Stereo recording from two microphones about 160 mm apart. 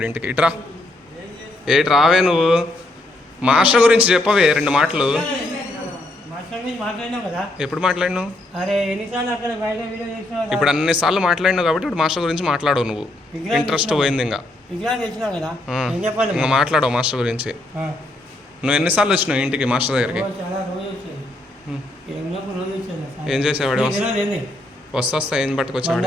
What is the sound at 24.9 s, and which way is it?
A man's voice, 10° right (ahead or behind).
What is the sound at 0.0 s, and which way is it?
A man's voice, 10° right (ahead or behind).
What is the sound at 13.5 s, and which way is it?
A man's voice, 5° right (ahead or behind).